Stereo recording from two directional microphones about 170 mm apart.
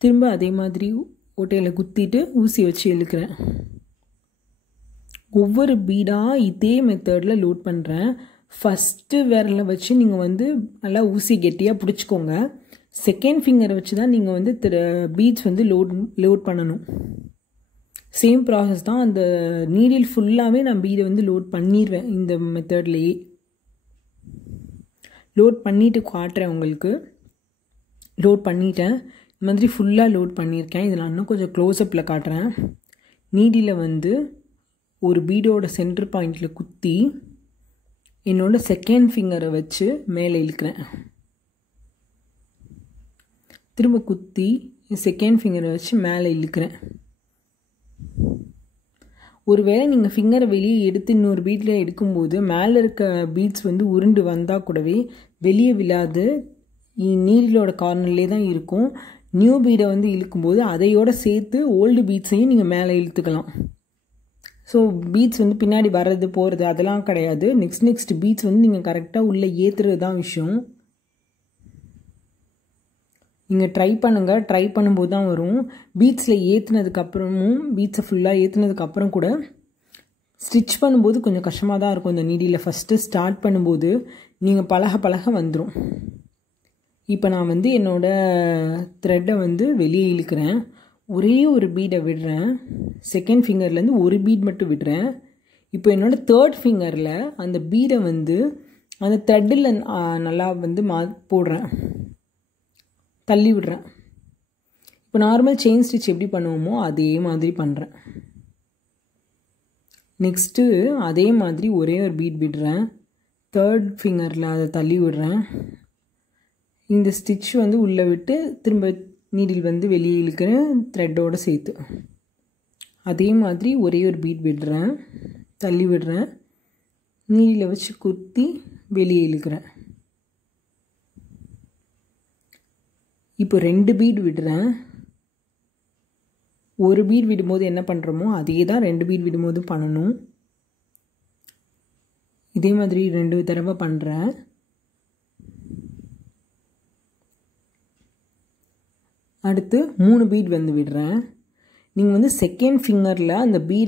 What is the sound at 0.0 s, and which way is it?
Speech, 35° left (ahead or behind).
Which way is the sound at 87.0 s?
20° left (ahead or behind).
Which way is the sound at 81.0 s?
20° left (ahead or behind).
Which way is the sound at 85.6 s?
10° left (ahead or behind).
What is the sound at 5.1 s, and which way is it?
Speech, 35° left (ahead or behind).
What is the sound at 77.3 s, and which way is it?
Speech, 10° left (ahead or behind).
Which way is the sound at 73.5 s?
20° left (ahead or behind).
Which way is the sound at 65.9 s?
20° left (ahead or behind).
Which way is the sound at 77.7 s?
20° left (ahead or behind).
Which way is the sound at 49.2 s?
20° left (ahead or behind).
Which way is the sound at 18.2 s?
30° left (ahead or behind).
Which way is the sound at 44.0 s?
20° left (ahead or behind).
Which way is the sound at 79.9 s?
15° left (ahead or behind).